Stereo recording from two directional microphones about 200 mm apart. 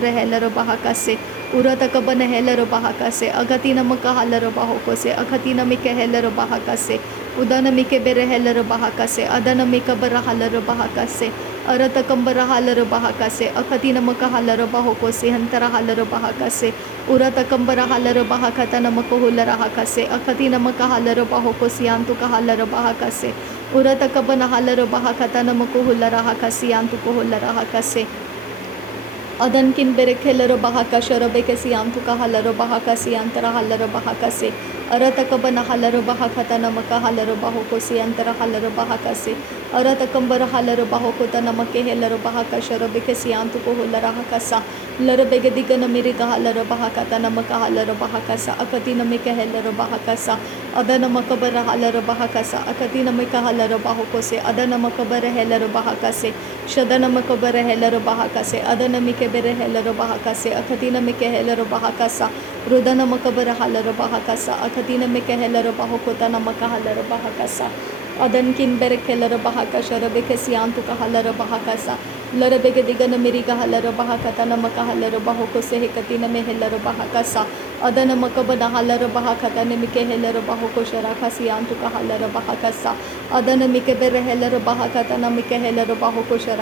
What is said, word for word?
हेलरो बाहकासे उरतक बन हेलरो बाहकासे अगति नमक हालरो बाहोकोसे अगति नमिके हेलरो बाहकासे उदनमिके बेरे हेलरो बाहकासे अदनमिक बर हालरो बाहकासे अरतकंबर हालरो बाहकासे अगति नमक हालरो बाहोकोसे हंतर हालरो बाहकासे उरतकंबर हालरो बाहकता नमक हुलर हाकासे अगति नमक हालरो बाहोकोसे आंतुक हालरो बाहकासे उरतक बन हालरो बाहकता नमक हुलर हाकासे आंतुक हुलर हाकासे अदन किन बेरे खेलरो बाहकाश रबेकेसी आंतुका हालरो बाहकासी अंतर हालरो बाहकासे अरतक बन हालरो बाहकता नमक हालरो बाहोकोसी अंतर हालरो बाहकासे अरतकंबर हालरो बाहोकोता नमके हेलरो बाहकाश रबेकेसी आंतुको हुलर हाकासा लरबेगे दिगन मिरिग हालरो बाहकता नमक हालरो बाहकासा अकति नमिके हेलरो बाहकासा अदनमक बर हालरो बाहकासा अकति नमिक हालरो बाहोकोसे अदनमक बर हेलरो बाहकासे शदनमक बर हेलरो बाहकासे अदनमिके बेरे हेलरो बाहकासे अकति नमिके हेलरो बाहकासा रुदनमक बर हालरो बाहकासा अकति नमिके हेलरो बाहोकोता नमक हालरो बाहकासा अदन किन बेरे खेलरो बाहकाश रबेकेसी आंतुका हालरो बाहकासा लरबेगे दिगन मिरिग हालरो बाहकता नमक हालरो बाहोकोसे हेकति नमे हेलरो बाहकासा अदनमक बन हालरो बाहकता नमिके हेलरो बाहोकोश राखासी आंतुका हालरो बाहकासा अदनमिके बेरे हेलरो बाहकता नमिके हेलरो बाहोकोश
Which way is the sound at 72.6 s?
30° right (ahead or behind).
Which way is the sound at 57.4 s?
35° right (ahead or behind).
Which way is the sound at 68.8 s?
30° right (ahead or behind).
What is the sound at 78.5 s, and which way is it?
Speech, 25° right (ahead or behind).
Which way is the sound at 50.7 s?
30° right (ahead or behind).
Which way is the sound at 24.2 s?
45° right (ahead or behind).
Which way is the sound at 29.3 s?
25° right (ahead or behind).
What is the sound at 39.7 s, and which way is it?
A woman's voice, 30° right (ahead or behind).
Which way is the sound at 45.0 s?
30° right (ahead or behind).